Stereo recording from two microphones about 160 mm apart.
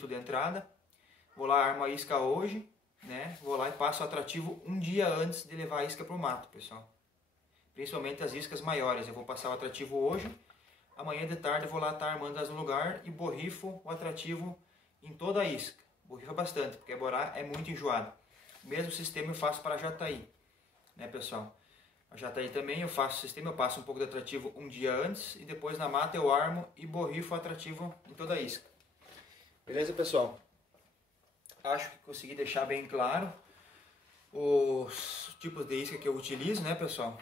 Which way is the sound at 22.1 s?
10° right (ahead or behind).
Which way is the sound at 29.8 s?
35° right (ahead or behind).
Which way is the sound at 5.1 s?
40° left (ahead or behind).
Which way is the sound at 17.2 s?
5° right (ahead or behind).